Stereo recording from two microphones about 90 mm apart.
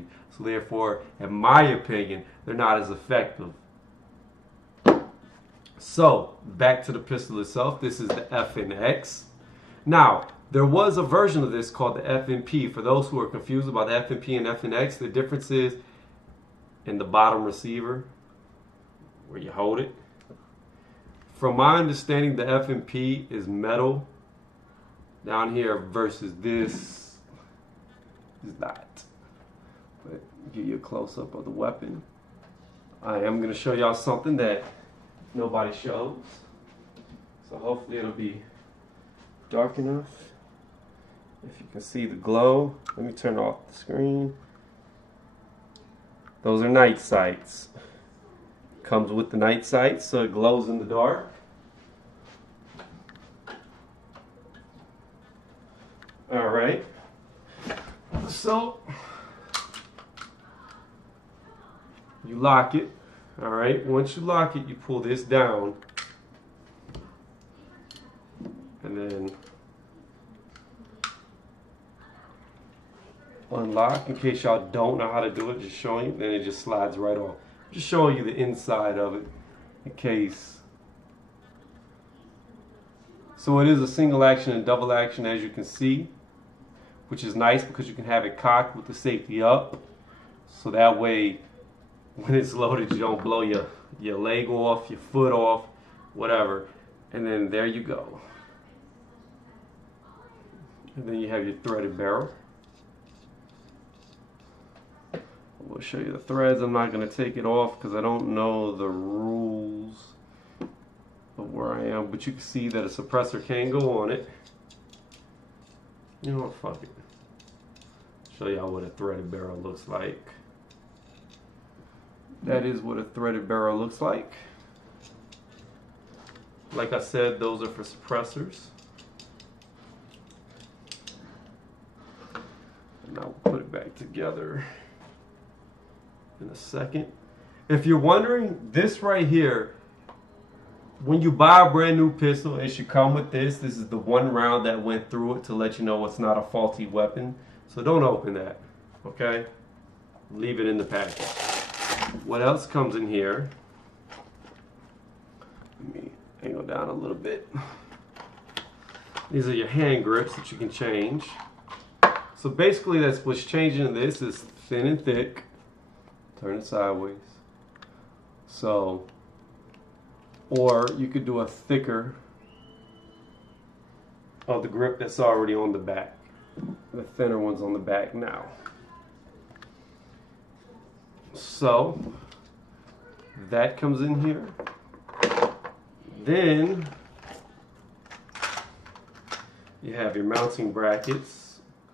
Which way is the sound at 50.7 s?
35° right (ahead or behind).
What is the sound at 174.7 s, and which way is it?
Speech, 10° right (ahead or behind).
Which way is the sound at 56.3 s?
40° right (ahead or behind).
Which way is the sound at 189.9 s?
Centre (ahead or behind).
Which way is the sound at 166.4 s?
15° right (ahead or behind).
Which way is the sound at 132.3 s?
Centre (ahead or behind).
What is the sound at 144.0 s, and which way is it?
Speech, centre (ahead or behind).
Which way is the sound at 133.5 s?
5° right (ahead or behind).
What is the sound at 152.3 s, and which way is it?
Speech, 10° right (ahead or behind).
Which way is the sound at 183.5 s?
10° right (ahead or behind).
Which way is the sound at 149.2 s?
5° left (ahead or behind).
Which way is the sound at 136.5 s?
5° right (ahead or behind).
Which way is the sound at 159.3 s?
Centre (ahead or behind).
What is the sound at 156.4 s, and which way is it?
Speech, centre (ahead or behind).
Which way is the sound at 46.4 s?
30° right (ahead or behind).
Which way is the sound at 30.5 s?
15° right (ahead or behind).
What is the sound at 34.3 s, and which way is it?
Speech, 25° right (ahead or behind).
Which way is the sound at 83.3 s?
5° right (ahead or behind).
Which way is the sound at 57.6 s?
10° left (ahead or behind).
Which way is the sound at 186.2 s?
Centre (ahead or behind).